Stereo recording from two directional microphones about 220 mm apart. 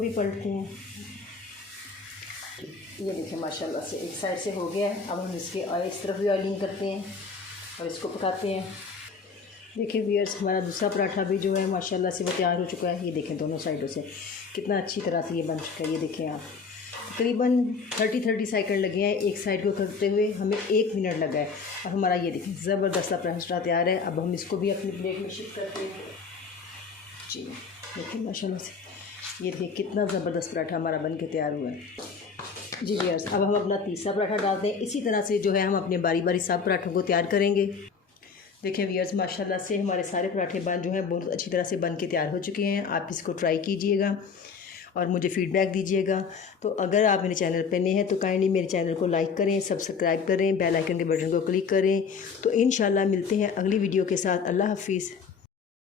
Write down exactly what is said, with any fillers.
भी पलटते हैं। ये देखिए माशाल्लाह से एक साइड से हो गया है। अब हम इसके इस तरफ भी ऑयलिंग करते हैं और इसको पकाते हैं। देखिए व्यूअर्स, हमारा दूसरा पराठा भी जो है माशाल्लाह से वो तैयार हो चुका है। ये देखें दोनों साइडों से कितना अच्छी तरह से ये बन चुका है। ये देखें आप, तकरीबन थर्टी थर्टी सेकंड लगे हैं एक साइड को करते हुए, हमें एक मिनट लगा है। अब हमारा ये देखें ज़बरदस्त पराठा तैयार है। अब हम इसको भी अपनी प्लेट में शिफ्ट करते हैं। जी देखिए माशाल्लाह से ये देखिए कितना ज़बरदस्त पराठा हमारा बन के तैयार हुआ है। जी व्यूअर्स, अब हम अपना तीसरा पराठा डालते हैं। इसी तरह से जो है हम अपने बारी बारी सब पराठों को तैयार करेंगे। देखिए व्यूअर्स, माशाल्लाह से हमारे सारे पराठे बन जो हैं बहुत अच्छी तरह से बन के तैयार हो चुके हैं। आप इसको ट्राई कीजिएगा और मुझे फ़ीडबैक दीजिएगा। तो अगर आप मेरे चैनल पर नए हैं तो काइंडली मेरे चैनल को लाइक करें, सब्सक्राइब करें, बेल आइकन के बटन को क्लिक करें। तो इंशाल्लाह मिलते हैं अगली वीडियो के साथ। अल्लाह हाफिज़।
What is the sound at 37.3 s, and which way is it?
Speech, 40° left (ahead or behind).